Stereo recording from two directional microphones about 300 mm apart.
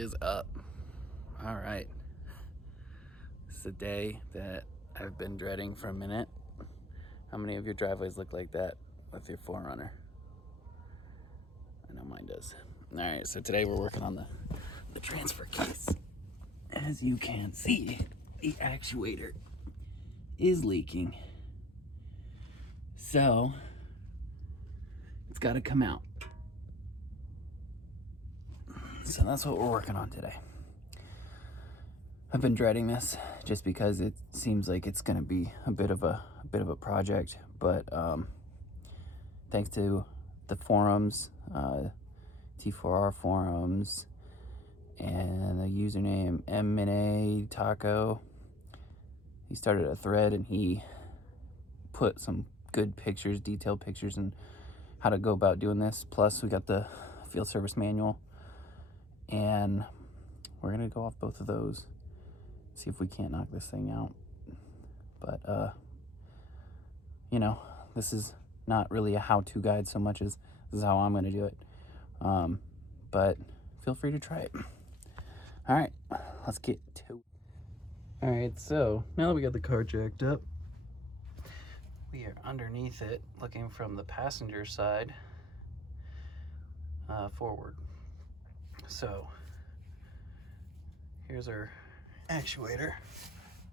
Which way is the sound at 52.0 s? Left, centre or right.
Centre.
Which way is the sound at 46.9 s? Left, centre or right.
Centre.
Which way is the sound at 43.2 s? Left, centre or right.
Left.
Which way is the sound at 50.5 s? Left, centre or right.
Centre.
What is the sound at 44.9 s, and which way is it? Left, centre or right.
Speech, centre.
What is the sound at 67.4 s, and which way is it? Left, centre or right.
Speech, centre.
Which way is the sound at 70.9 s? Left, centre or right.
Centre.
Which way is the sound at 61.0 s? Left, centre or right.
Left.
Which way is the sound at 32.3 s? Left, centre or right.
Centre.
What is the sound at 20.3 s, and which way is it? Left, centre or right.
Speech, centre.